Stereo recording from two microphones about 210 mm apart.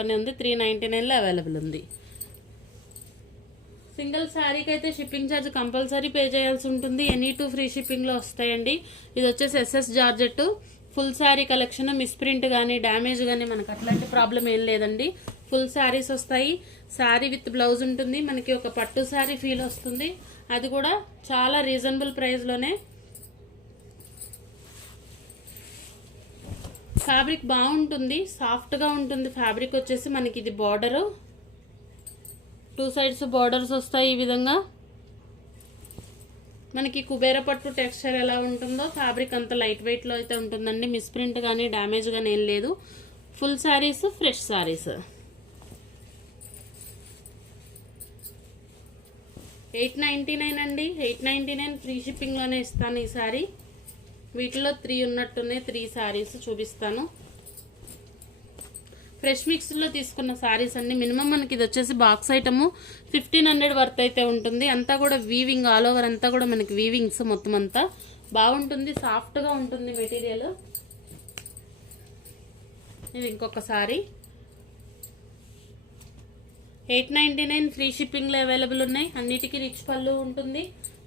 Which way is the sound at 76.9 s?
35° left (ahead or behind).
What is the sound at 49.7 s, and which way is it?
Speech, 35° left (ahead or behind).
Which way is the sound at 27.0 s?
40° left (ahead or behind).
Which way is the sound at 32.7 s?
30° left (ahead or behind).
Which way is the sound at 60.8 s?
40° left (ahead or behind).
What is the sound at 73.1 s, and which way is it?
A woman's voice, 55° left (ahead or behind).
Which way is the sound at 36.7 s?
35° left (ahead or behind).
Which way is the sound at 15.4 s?
35° left (ahead or behind).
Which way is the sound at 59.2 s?
40° left (ahead or behind).